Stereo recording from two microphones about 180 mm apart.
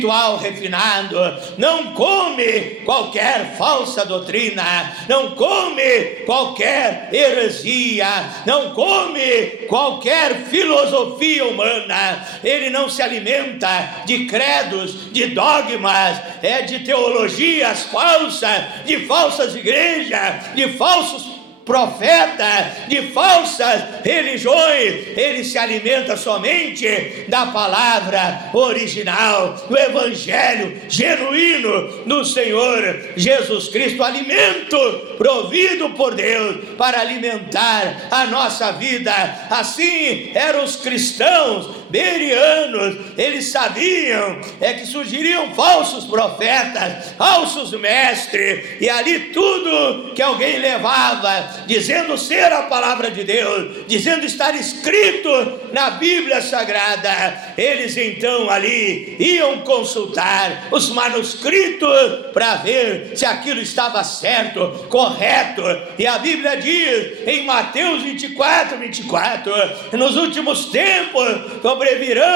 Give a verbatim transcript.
refinado, não come qualquer falsa doutrina, não come qualquer heresia, não come qualquer filosofia humana. Ele não se alimenta de credos, de dogmas, é de teologias falsas, de falsas igrejas, de falsos profetas, de falsas religiões. Ele se alimenta somente da palavra original, do evangelho genuíno do Senhor Jesus Cristo, alimento provido por Deus para alimentar a nossa vida. Assim eram os cristãos bereanos. Eles sabiam é que surgiriam falsos profetas, falsos mestres, e ali tudo que alguém levava dizendo ser a palavra de Deus, dizendo estar escrito na Bíblia Sagrada, eles então ali iam consultar os manuscritos para ver se aquilo estava certo, correto. E a Bíblia diz em Mateus vinte e quatro, vinte e quatro, nos últimos tempos sobrevirão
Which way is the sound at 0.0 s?
20° left (ahead or behind).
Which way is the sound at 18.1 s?
20° left (ahead or behind).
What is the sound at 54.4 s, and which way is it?
A man's voice, 20° left (ahead or behind).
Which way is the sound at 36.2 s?
20° left (ahead or behind).